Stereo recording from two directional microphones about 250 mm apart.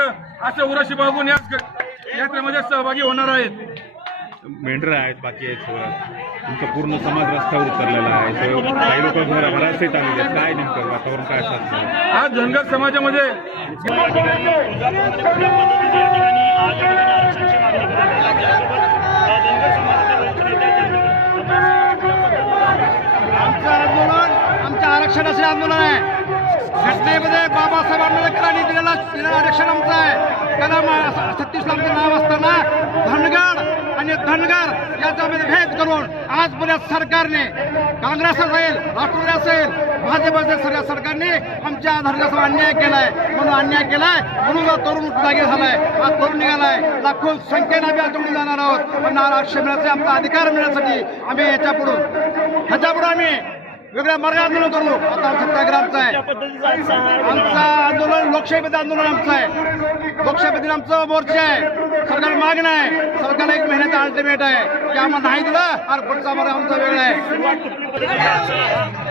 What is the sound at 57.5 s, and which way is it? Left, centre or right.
A man's voice, centre.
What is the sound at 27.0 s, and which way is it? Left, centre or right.
A man's voice, centre.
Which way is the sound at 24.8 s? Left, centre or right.
Centre.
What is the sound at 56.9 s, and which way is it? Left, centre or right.
Speech, right.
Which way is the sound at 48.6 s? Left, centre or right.
Centre.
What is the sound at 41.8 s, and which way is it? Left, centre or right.
A man's voice, centre.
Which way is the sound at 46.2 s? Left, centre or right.
Centre.